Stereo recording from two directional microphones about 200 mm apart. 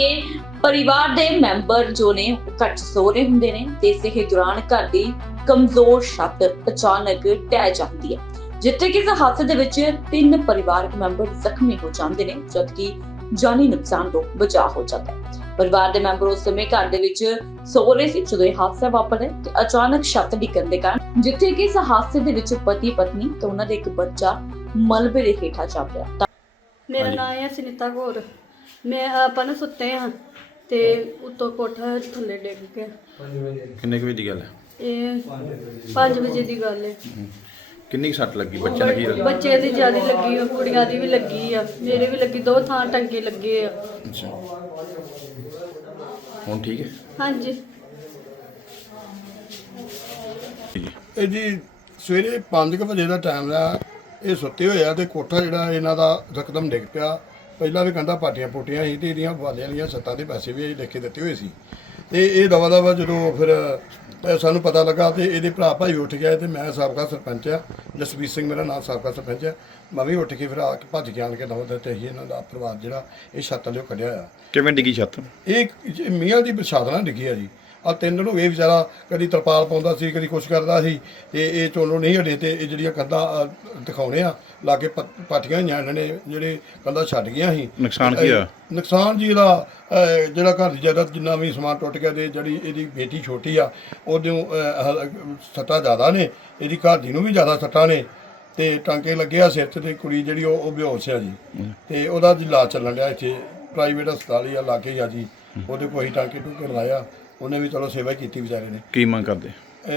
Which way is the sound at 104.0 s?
5° right (ahead or behind).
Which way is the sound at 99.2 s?
10° right (ahead or behind).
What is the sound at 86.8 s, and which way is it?
Speech, 5° right (ahead or behind).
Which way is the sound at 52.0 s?
5° right (ahead or behind).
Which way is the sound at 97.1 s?
10° right (ahead or behind).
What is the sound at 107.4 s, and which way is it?
A man's voice, 5° right (ahead or behind).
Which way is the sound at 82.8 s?
5° right (ahead or behind).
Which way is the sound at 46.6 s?
10° right (ahead or behind).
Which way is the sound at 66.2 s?
5° right (ahead or behind).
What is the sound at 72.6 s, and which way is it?
Speech, 5° right (ahead or behind).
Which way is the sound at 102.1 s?
10° right (ahead or behind).